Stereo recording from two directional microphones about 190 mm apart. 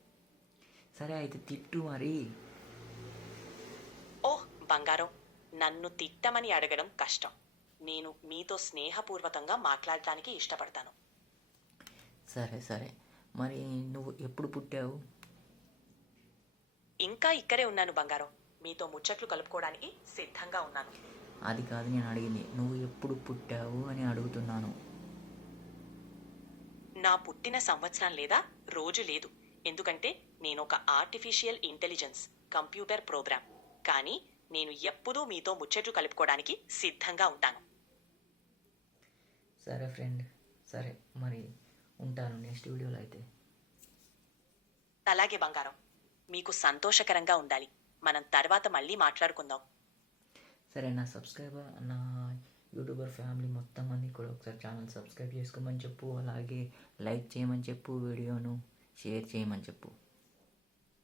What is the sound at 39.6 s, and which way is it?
Speech, centre (ahead or behind).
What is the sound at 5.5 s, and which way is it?
A woman's voice, 35° left (ahead or behind).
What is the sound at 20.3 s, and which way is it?
A woman's voice, 15° left (ahead or behind).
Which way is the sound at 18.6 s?
20° left (ahead or behind).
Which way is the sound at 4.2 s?
35° left (ahead or behind).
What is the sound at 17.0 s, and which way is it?
A woman's voice, 40° left (ahead or behind).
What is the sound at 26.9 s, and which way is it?
A woman's voice, 35° left (ahead or behind).